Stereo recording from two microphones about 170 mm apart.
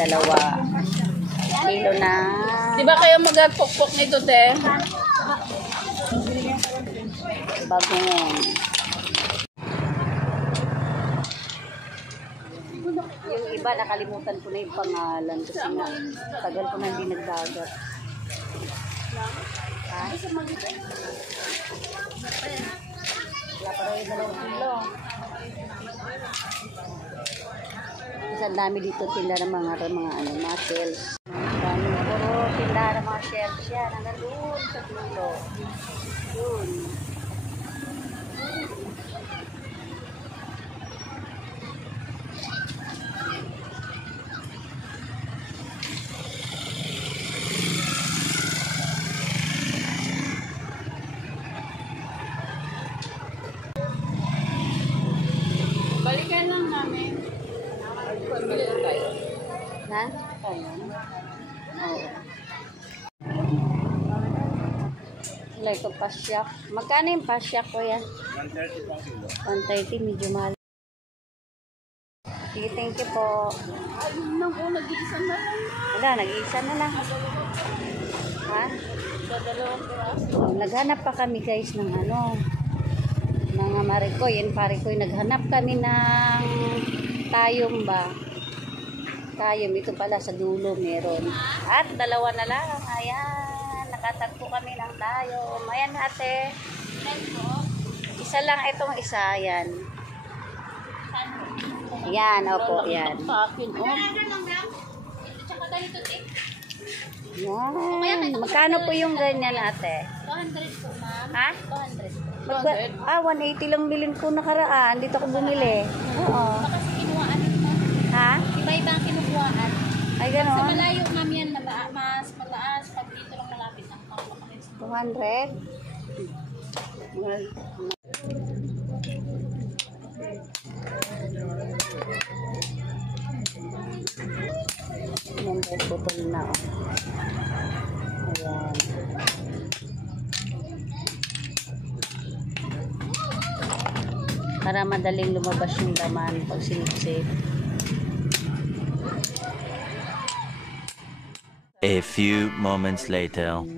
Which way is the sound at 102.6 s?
30° right (ahead or behind).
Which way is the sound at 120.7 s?
65° right (ahead or behind).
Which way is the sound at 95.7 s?
Centre (ahead or behind).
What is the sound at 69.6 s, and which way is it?
A child's voice, 35° right (ahead or behind).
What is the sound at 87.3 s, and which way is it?
Speech, 25° right (ahead or behind).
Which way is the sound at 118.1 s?
15° right (ahead or behind).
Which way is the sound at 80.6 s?
20° right (ahead or behind).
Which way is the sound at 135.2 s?
20° right (ahead or behind).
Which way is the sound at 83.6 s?
25° right (ahead or behind).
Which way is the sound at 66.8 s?
25° right (ahead or behind).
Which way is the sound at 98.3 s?
Centre (ahead or behind).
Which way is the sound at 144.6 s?
Centre (ahead or behind).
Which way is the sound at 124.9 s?
20° right (ahead or behind).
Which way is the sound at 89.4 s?
20° right (ahead or behind).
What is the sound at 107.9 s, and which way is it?
A woman's voice, 10° right (ahead or behind).